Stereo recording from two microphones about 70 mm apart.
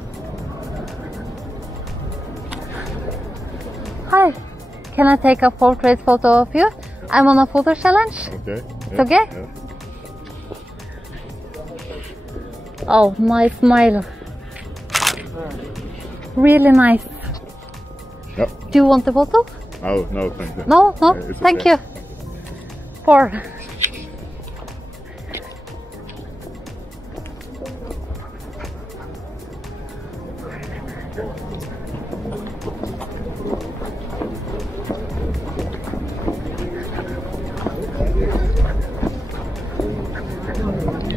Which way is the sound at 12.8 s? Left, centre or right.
Centre.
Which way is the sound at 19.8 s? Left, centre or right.
Left.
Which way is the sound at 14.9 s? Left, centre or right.
Centre.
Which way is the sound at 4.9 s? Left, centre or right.
Right.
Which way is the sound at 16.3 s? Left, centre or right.
Right.